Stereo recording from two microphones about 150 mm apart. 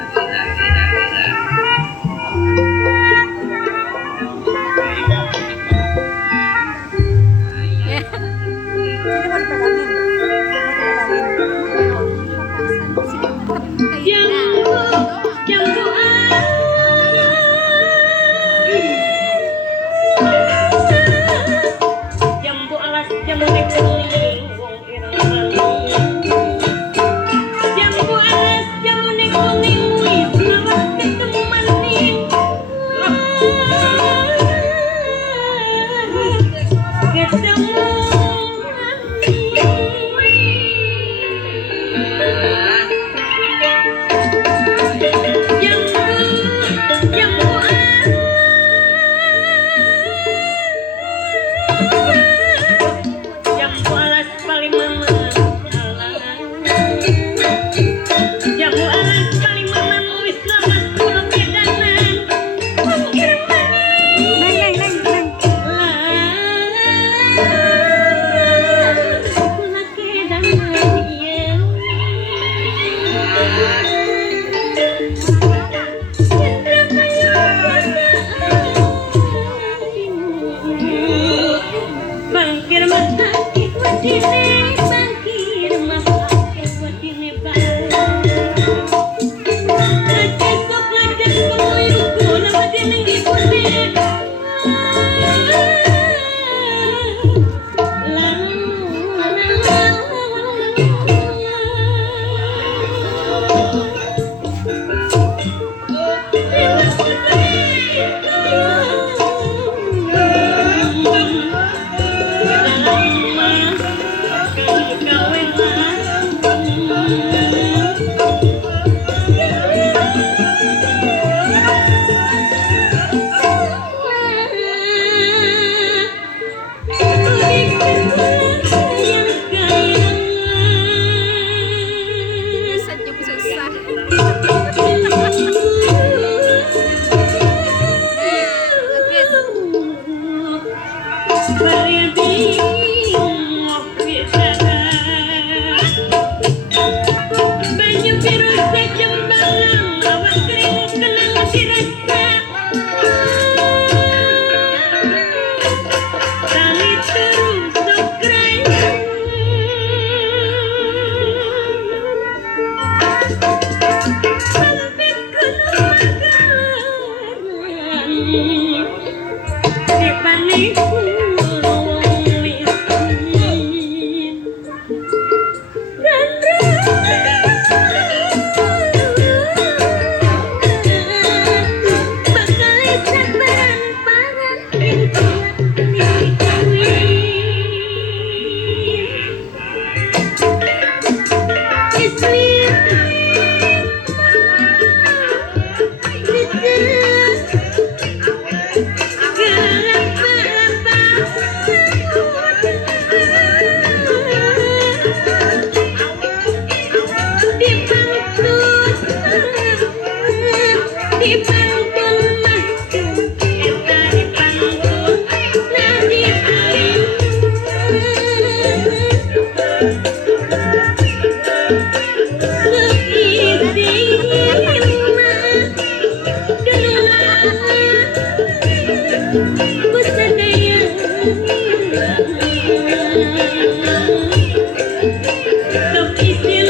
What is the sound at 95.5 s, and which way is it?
Music, 30° right (ahead or behind).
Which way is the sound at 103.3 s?
30° right (ahead or behind).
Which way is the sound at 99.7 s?
30° right (ahead or behind).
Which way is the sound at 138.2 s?
5° left (ahead or behind).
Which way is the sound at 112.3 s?
30° right (ahead or behind).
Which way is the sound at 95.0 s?
20° right (ahead or behind).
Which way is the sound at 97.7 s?
30° right (ahead or behind).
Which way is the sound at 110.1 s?
35° right (ahead or behind).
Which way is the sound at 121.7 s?
35° right (ahead or behind).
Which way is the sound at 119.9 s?
35° right (ahead or behind).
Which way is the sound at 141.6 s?
15° right (ahead or behind).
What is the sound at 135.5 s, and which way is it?
Music, 35° right (ahead or behind).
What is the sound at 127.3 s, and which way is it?
Music, 35° right (ahead or behind).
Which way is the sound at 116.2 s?
35° right (ahead or behind).